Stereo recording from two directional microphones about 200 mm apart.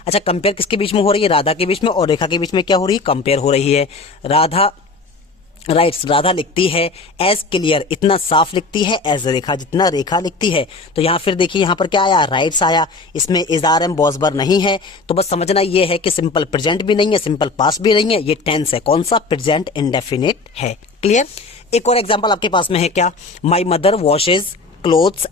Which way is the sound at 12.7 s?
20° left (ahead or behind).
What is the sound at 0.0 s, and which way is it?
Speech, 30° left (ahead or behind).